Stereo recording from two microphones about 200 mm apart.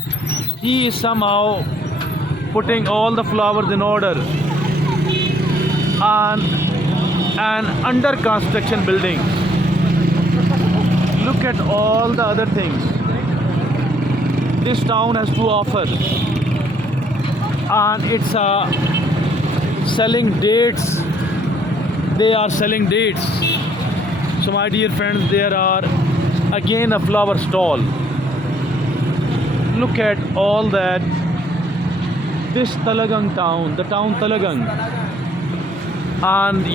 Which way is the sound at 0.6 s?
25° left (ahead or behind).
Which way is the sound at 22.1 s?
25° left (ahead or behind).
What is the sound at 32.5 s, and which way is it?
Speech, 20° right (ahead or behind).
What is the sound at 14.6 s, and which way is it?
Speech, 25° right (ahead or behind).